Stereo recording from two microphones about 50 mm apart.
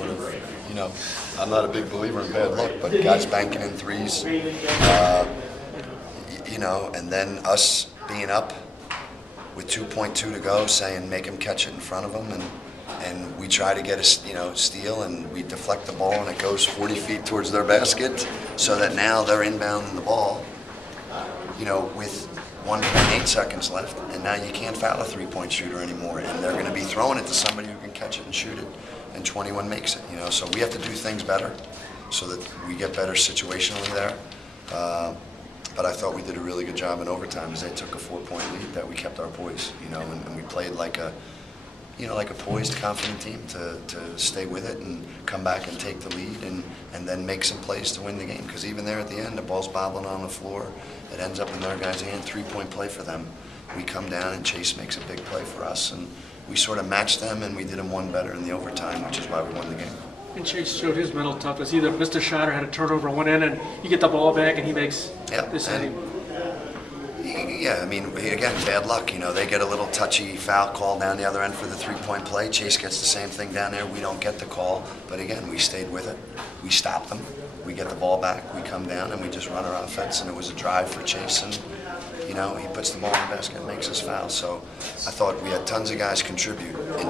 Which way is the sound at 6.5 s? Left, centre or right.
Centre.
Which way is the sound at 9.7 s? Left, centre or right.
Centre.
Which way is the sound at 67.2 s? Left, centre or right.
Centre.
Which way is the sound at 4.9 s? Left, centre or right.
Centre.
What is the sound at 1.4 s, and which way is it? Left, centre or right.
A man's voice, centre.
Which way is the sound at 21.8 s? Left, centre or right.
Centre.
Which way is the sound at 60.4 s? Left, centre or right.
Centre.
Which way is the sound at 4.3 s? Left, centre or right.
Right.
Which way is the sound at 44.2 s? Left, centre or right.
Centre.